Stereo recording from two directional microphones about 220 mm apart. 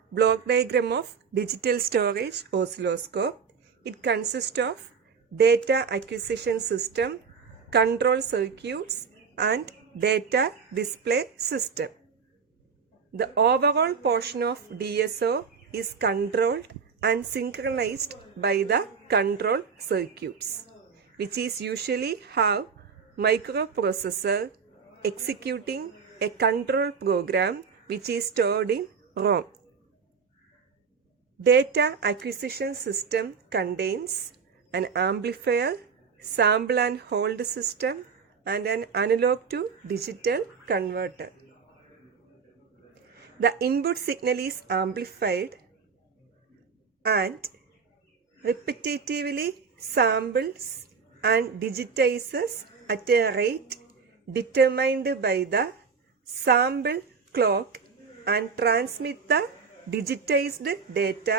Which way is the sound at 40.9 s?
45° right (ahead or behind).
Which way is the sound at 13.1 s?
50° right (ahead or behind).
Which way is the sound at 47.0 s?
45° right (ahead or behind).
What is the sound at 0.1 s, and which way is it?
Speech, 50° right (ahead or behind).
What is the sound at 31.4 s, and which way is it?
A woman's voice, 50° right (ahead or behind).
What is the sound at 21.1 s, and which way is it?
A woman's voice, 45° right (ahead or behind).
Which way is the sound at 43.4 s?
45° right (ahead or behind).